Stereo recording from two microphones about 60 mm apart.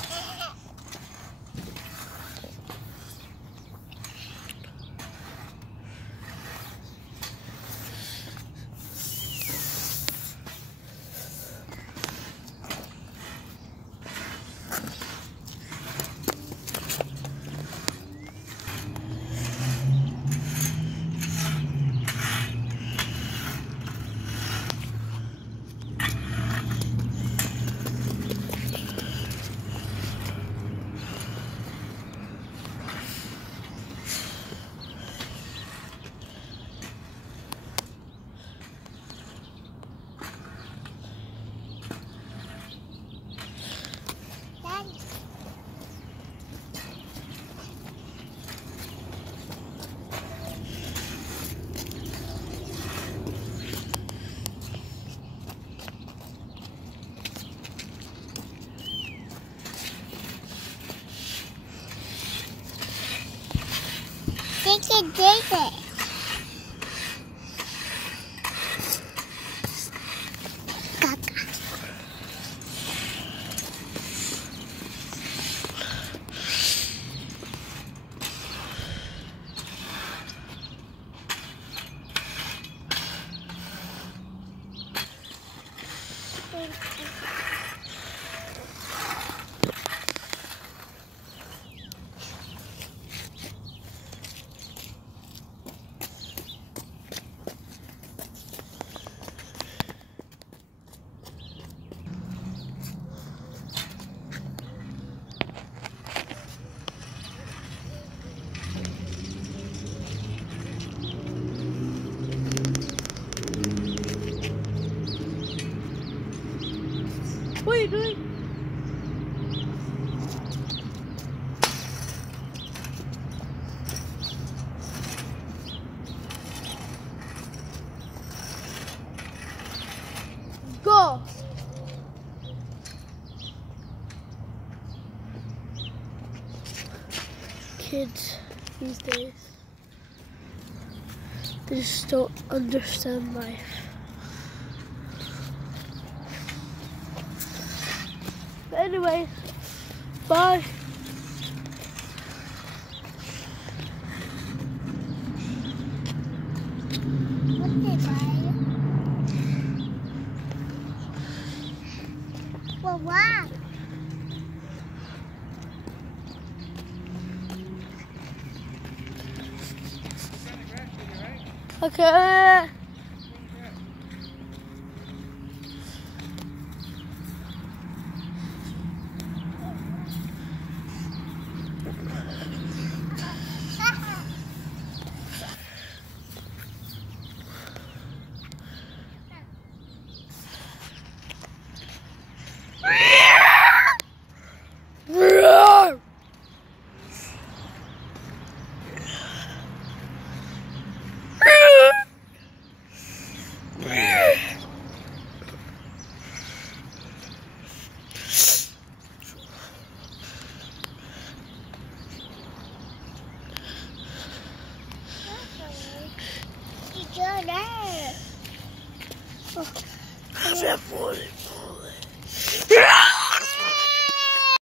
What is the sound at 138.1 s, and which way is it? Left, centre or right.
Speech, centre.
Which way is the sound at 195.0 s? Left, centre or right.
Centre.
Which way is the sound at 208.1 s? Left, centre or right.
Centre.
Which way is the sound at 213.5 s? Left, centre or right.
Centre.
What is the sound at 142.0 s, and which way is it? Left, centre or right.
Speech, centre.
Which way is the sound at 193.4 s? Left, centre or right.
Centre.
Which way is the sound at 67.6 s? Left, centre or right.
Centre.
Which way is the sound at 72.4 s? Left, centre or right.
Centre.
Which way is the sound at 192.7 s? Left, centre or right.
Centre.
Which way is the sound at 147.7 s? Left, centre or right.
Centre.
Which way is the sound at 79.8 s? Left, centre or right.
Centre.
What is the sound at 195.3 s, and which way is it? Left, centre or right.
Groan, right.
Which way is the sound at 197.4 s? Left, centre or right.
Centre.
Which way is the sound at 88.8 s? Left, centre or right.
Centre.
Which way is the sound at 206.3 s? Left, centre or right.
Centre.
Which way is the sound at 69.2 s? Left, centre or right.
Centre.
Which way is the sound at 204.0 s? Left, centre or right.
Centre.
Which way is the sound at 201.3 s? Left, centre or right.
Centre.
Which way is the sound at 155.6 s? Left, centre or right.
Centre.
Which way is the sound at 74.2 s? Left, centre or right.
Centre.